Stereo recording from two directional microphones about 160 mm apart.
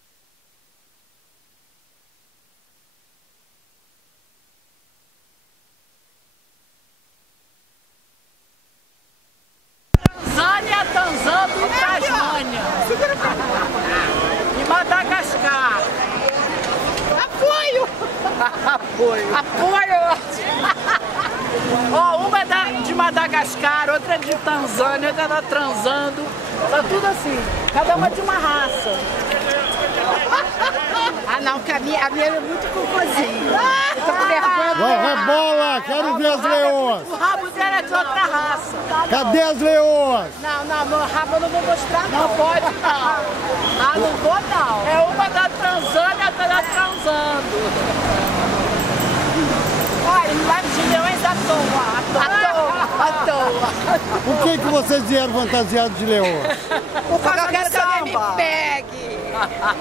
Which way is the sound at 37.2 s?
Centre (ahead or behind).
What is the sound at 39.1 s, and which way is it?
Speech, 20° left (ahead or behind).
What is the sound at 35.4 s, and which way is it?
Speech, 15° left (ahead or behind).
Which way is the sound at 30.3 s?
Centre (ahead or behind).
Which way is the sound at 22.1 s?
Centre (ahead or behind).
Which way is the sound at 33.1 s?
Centre (ahead or behind).